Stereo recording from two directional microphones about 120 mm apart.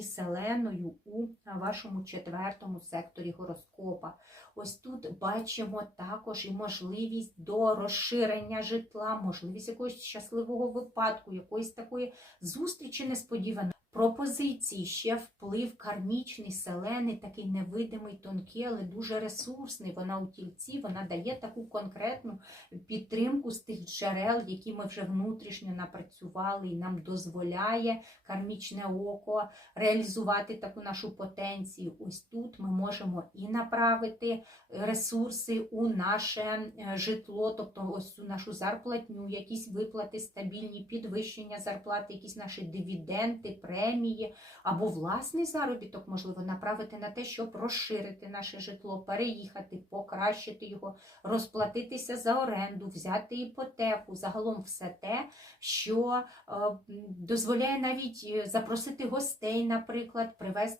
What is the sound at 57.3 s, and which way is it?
A woman's voice, 30° right (ahead or behind).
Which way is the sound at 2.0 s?
25° right (ahead or behind).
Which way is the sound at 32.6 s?
15° right (ahead or behind).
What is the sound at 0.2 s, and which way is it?
Speech, 20° right (ahead or behind).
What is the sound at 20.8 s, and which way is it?
Speech, 30° right (ahead or behind).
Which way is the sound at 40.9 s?
25° right (ahead or behind).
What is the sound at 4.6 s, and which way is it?
Speech, 25° right (ahead or behind).